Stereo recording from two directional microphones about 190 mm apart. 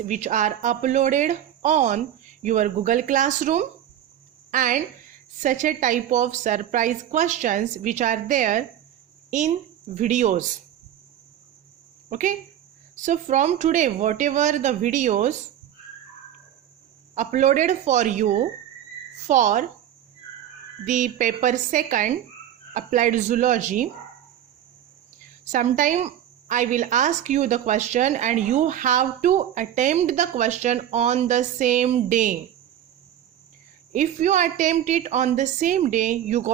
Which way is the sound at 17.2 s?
40° right (ahead or behind).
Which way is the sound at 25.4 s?
40° right (ahead or behind).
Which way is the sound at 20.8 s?
40° right (ahead or behind).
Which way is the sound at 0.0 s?
40° right (ahead or behind).